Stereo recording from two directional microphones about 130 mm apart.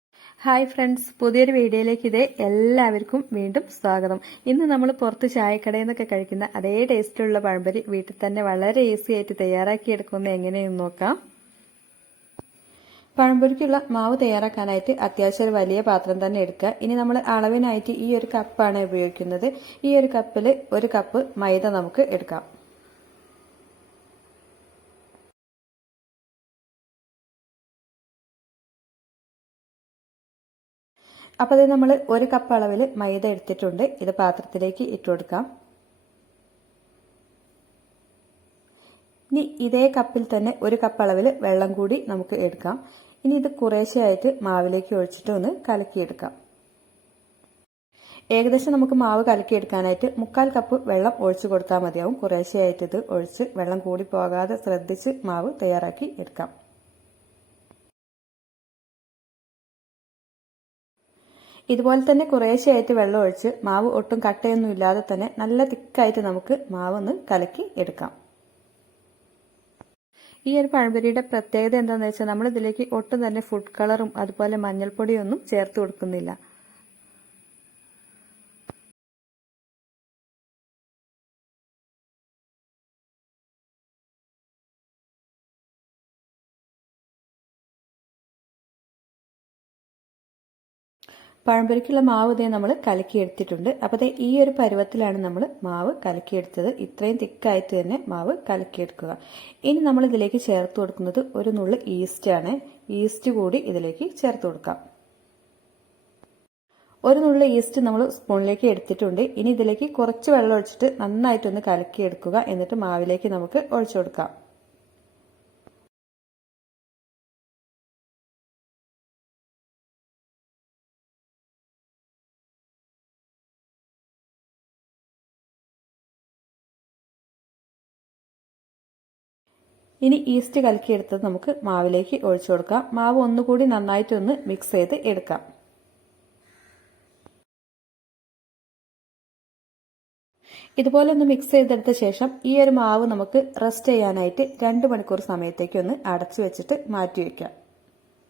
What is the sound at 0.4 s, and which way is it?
A woman's voice, 30° right (ahead or behind).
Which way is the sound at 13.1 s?
35° right (ahead or behind).